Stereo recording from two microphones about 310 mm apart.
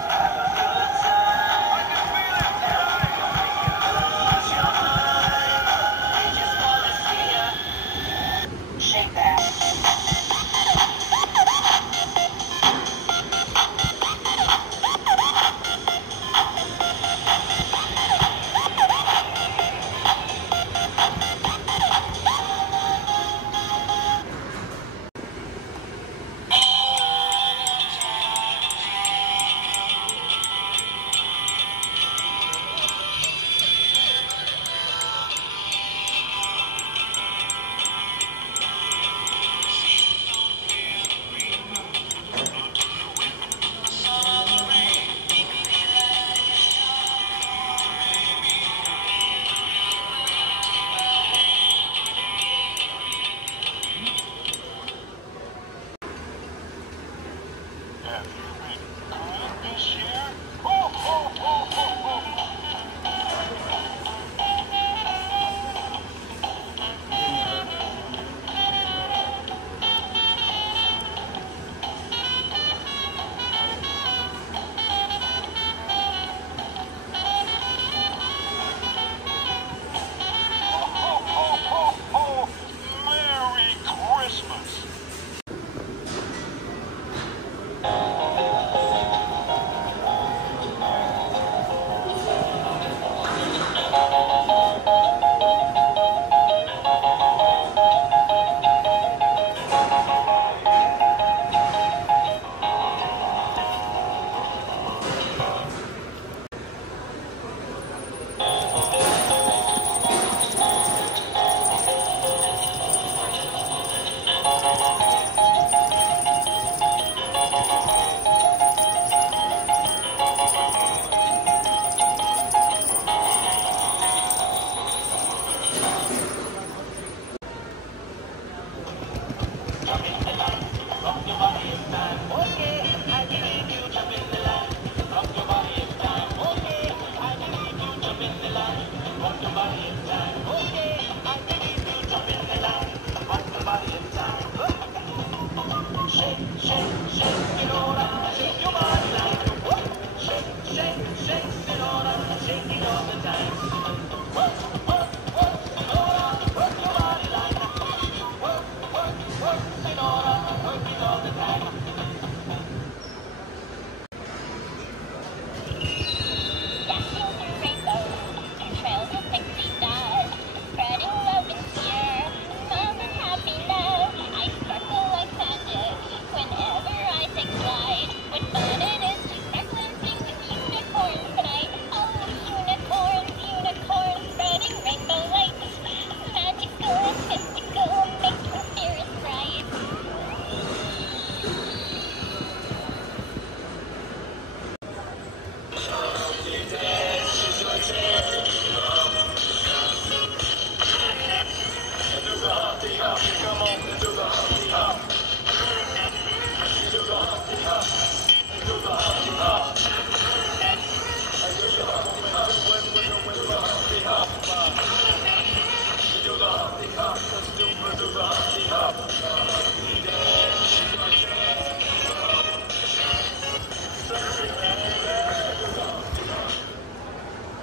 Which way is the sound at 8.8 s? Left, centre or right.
Centre.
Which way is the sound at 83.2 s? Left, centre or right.
Centre.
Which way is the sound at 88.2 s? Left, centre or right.
Centre.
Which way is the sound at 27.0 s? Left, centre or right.
Centre.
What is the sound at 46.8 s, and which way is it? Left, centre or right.
Music, centre.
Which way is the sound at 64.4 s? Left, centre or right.
Centre.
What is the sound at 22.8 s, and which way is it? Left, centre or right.
Music, centre.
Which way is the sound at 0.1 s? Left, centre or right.
Centre.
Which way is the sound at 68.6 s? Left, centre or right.
Centre.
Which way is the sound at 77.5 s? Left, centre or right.
Centre.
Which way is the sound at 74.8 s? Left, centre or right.
Centre.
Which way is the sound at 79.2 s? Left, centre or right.
Centre.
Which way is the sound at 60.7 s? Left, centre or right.
Centre.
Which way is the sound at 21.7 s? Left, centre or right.
Centre.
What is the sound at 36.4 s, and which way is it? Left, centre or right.
Music, centre.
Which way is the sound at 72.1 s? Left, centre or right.
Centre.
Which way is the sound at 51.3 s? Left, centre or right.
Centre.